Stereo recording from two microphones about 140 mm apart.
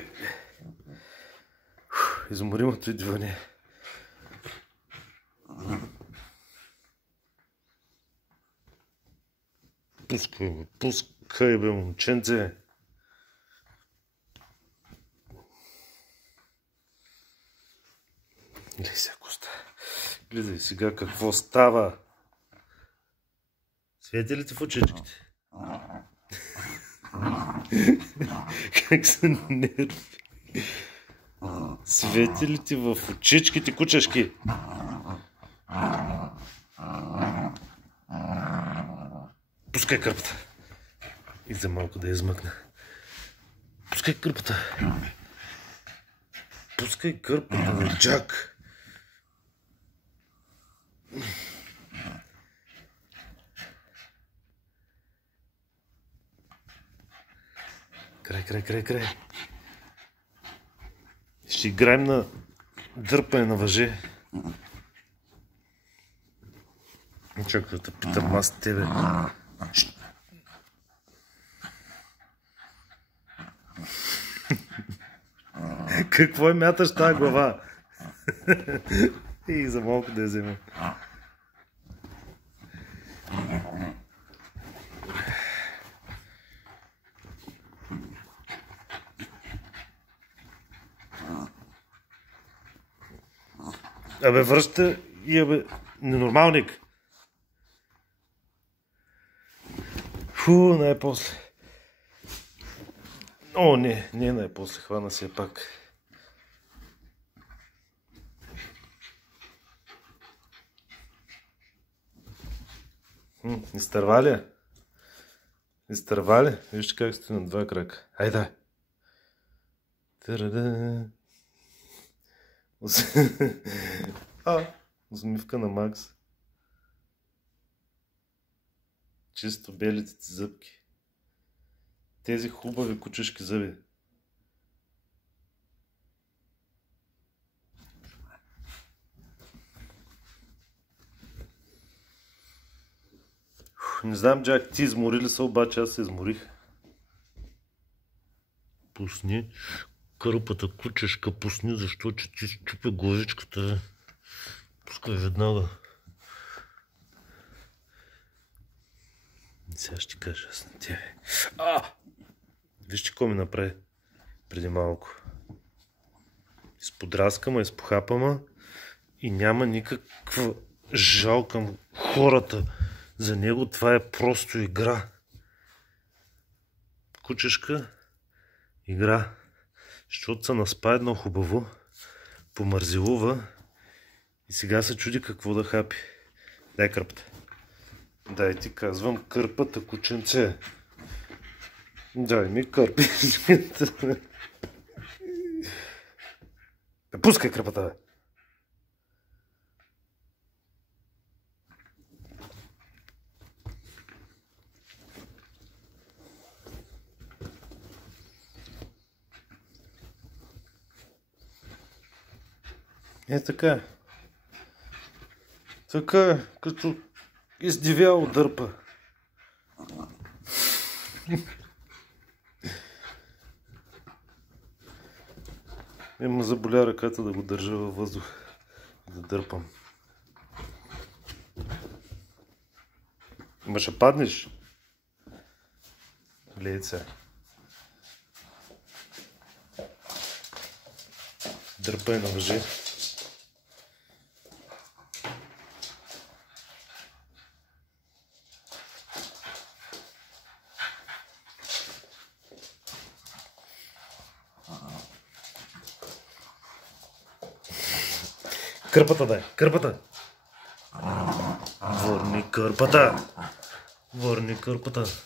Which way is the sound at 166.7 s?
5° right (ahead or behind).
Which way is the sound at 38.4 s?
10° right (ahead or behind).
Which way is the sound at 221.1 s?
15° right (ahead or behind).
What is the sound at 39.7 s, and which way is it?
Speech, 10° right (ahead or behind).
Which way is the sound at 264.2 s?
Centre (ahead or behind).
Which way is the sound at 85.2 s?
20° right (ahead or behind).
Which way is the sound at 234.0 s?
10° right (ahead or behind).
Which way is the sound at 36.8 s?
20° right (ahead or behind).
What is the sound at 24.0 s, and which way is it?
Speech, centre (ahead or behind).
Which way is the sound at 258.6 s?
5° right (ahead or behind).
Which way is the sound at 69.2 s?
25° right (ahead or behind).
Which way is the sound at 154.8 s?
10° left (ahead or behind).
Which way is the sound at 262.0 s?
5° right (ahead or behind).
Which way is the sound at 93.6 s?
Centre (ahead or behind).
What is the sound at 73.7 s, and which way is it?
Dog, 20° right (ahead or behind).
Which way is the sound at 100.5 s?
20° right (ahead or behind).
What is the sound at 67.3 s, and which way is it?
Speech, 20° right (ahead or behind).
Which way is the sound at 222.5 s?
5° right (ahead or behind).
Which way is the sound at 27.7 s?
5° right (ahead or behind).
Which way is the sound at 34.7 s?
5° right (ahead or behind).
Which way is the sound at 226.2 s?
15° right (ahead or behind).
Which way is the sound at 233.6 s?
10° right (ahead or behind).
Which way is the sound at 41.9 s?
10° right (ahead or behind).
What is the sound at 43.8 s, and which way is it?
Dog, 5° right (ahead or behind).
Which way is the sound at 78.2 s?
20° right (ahead or behind).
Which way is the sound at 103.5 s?
10° right (ahead or behind).